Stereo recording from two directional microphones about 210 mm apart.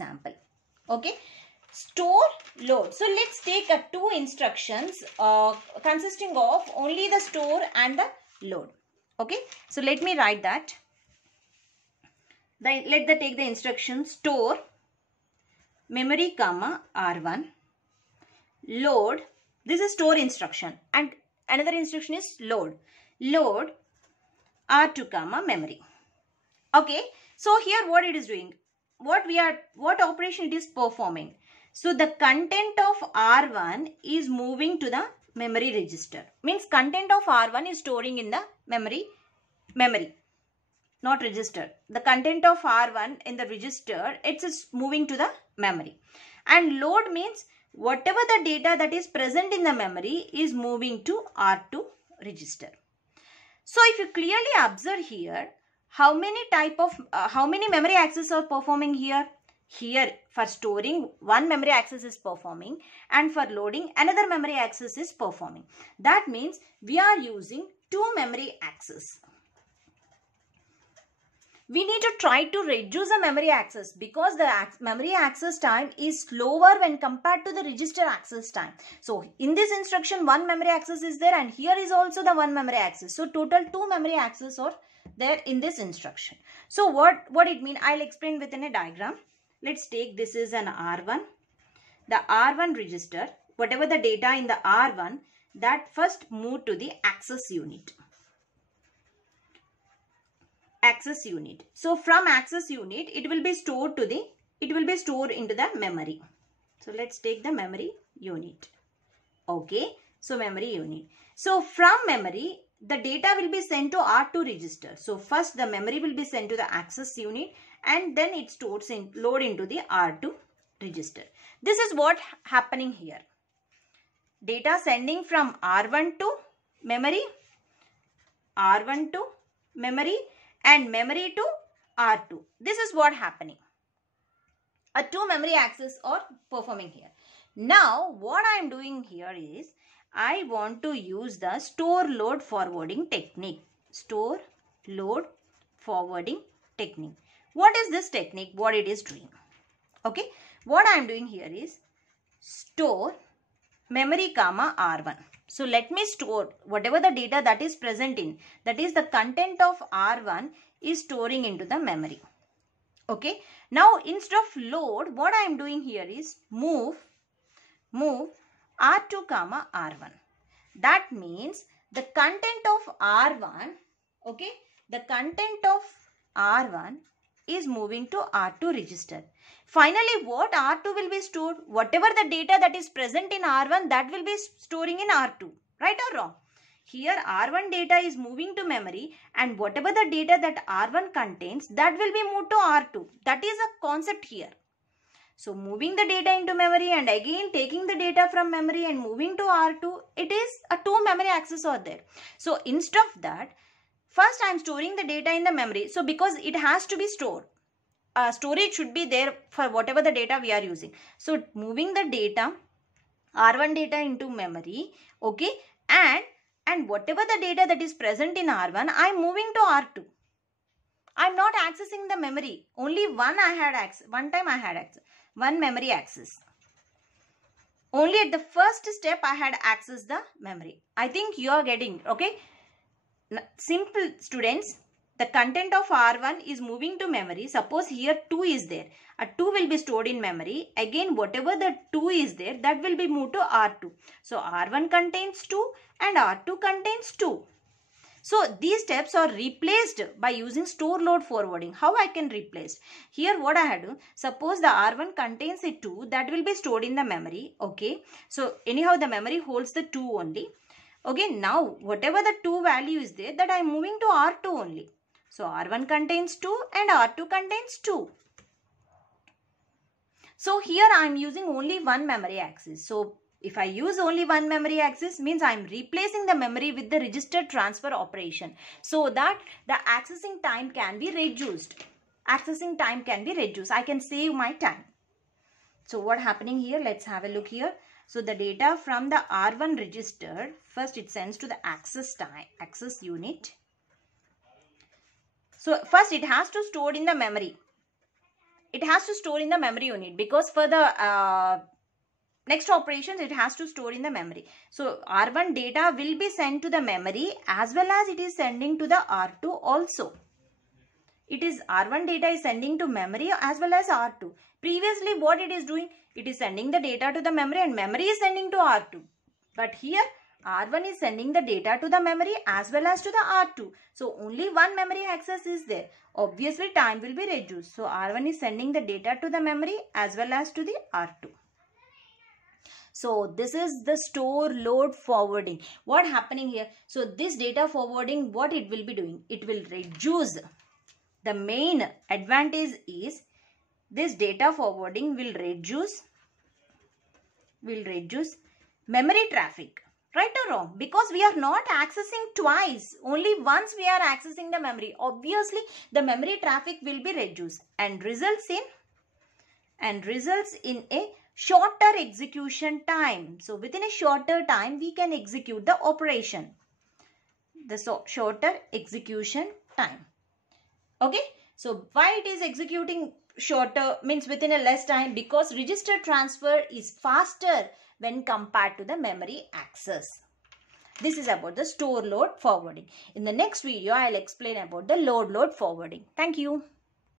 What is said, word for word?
example. Okay. Store, load. So let's take uh, two instructions uh, consisting of only the store and the load. Okay. So let me write that. The, let the take the instruction store memory comma R one, load. This is store instruction, and another instruction is load. Load R two comma memory. Okay. So here what it is doing, what we are, what operation it is performing. So the content of R one is moving to the memory register. Means content of R one is storing in the memory, memory, not register. The content of R one in the register, it's moving to the memory. And load means whatever the data that is present in the memory is moving to R two register. So if you clearly observe here, how many type of, uh, how many memory access are performing here? Here for storing, one memory access is performing, and for loading another memory access is performing. That means we are using two memory access. We need to try to reduce the memory access because the memory access time is slower when compared to the register access time. So in this instruction, one memory access is there, and here is also the one memory access. So total two memory access are there in this instruction. So what, what it means, I'll explain within a diagram. Let's take this is an R one. The R one register, whatever the data in the R one, that first move to the access unit. Access unit. So from access unit, it will be stored to the, it will be stored into the memory. So let's take the memory unit. Okay. So memory unit. So from memory, the data will be sent to R two register. So first the memory will be sent to the access unit, and then it stores in, load into the R two register. This is what happening here. Data sending from R one to memory, R one to memory, and memory to R two. This is what happening. A two memory access are performing here. Now what I am doing here is I want to use the store load forwarding technique. Store load forwarding technique. What is this technique? What it is doing? Okay. What I am doing here is store memory comma R one. So let me store whatever the data that is present in, that is the content of R one is storing into the memory. Okay. Now instead of load, what I am doing here is move, move R two comma R one. That means the content of R one, okay, the content of R one is moving to R two register. Finally, what R two will be stored? Whatever the data that is present in R one, that will be storing in R two. Right or wrong? Here R one data is moving to memory, and whatever the data that R one contains, that will be moved to R two. That is a concept here. So moving the data into memory and again taking the data from memory and moving to R two, it is a two memory access are there. So instead of that, first I am storing the data in the memory. So because it has to be stored. uh, storage should be there for whatever the data we are using. So moving the data, R one data into memory, okay, and and whatever the data that is present in R one, I am moving to R two. I am not accessing the memory. Only one I had access. One time I had access. One memory access. Only at the first step I had access the memory. I think you are getting, okay. Simple, students. The content of R one is moving to memory. Suppose here two is there. A two will be stored in memory. Again, whatever the two is there, that will be moved to R two. So R one contains two and R two contains two. So these steps are replaced by using store load forwarding. How I can replace? Here what I had to, suppose the R one contains a two, that will be stored in the memory. Okay. So anyhow the memory holds the two only. Okay. Now whatever the two value is there, that I am moving to R two only. So R one contains two and R two contains two. So here I am using only one memory access. So if I use only one memory access, means I am replacing the memory with the register transfer operation, so that the accessing time can be reduced. Accessing time can be reduced. I can save my time. So what happening here? Let's have a look here. So the data from the R one register, first it sends to the access time, access unit. So first it has to store in the memory. It has to store in the memory unit, because for the uh, next operations it has to store in the memory. So R one data will be sent to the memory as well as it is sending to the R two also. It is R one data is sending to memory as well as R two. Previously what it is doing? It is sending the data to the memory and memory is sending to R two. But here R one is sending the data to the memory as well as to the R two. So only one memory access is there. Obviously time will be reduced. So R one is sending the data to the memory as well as to the R two. So this is the store load forwarding. What happening here? So this data forwarding, what it will be doing? It will reduce. The main advantage is this data forwarding will reduce, will reduce memory traffic. Right or wrong? Because we are not accessing twice. Only once we are accessing the memory. Obviously the memory traffic will be reduced and results in, and results in a shorter execution time. So within a shorter time we can execute the operation. The so shorter execution time. Okay. So why it is executing shorter, means within a less time? Because register transfer is faster when compared to the memory access. This is about the store load forwarding. In the next video, I'll explain about the load load forwarding. Thank you.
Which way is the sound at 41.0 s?
10° left (ahead or behind).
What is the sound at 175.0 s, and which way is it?
A woman's voice, 20° right (ahead or behind).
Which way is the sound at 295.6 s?
10° right (ahead or behind).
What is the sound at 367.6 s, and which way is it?
Speech, 10° right (ahead or behind).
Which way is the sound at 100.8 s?
10° left (ahead or behind).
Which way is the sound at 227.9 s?
Centre (ahead or behind).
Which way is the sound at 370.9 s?
25° right (ahead or behind).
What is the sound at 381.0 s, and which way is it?
A woman's voice, 15° right (ahead or behind).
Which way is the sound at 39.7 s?
10° left (ahead or behind).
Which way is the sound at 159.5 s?
15° right (ahead or behind).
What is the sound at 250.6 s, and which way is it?
Speech, centre (ahead or behind).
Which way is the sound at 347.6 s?
15° right (ahead or behind).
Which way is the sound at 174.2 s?
35° right (ahead or behind).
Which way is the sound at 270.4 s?
5° right (ahead or behind).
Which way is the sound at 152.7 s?
15° right (ahead or behind).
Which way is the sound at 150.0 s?
5° right (ahead or behind).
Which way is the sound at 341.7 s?
5° right (ahead or behind).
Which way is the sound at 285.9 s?
20° right (ahead or behind).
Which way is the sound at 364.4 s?
15° right (ahead or behind).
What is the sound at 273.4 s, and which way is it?
A woman's voice, 5° right (ahead or behind).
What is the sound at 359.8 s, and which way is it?
Speech, 5° right (ahead or behind).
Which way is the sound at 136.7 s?
25° right (ahead or behind).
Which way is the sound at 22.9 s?
5° left (ahead or behind).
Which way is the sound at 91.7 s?
5° left (ahead or behind).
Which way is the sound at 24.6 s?
5° left (ahead or behind).